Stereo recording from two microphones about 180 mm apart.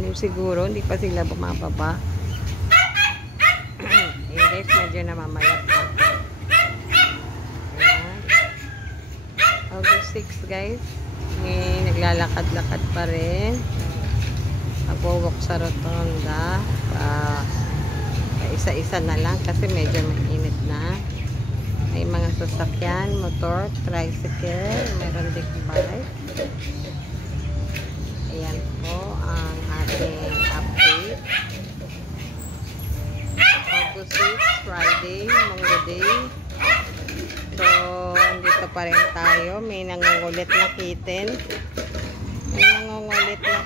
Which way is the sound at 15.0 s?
Centre (ahead or behind).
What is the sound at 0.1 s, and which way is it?
Speech, centre (ahead or behind).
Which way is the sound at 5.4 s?
45° right (ahead or behind).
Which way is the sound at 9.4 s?
60° right (ahead or behind).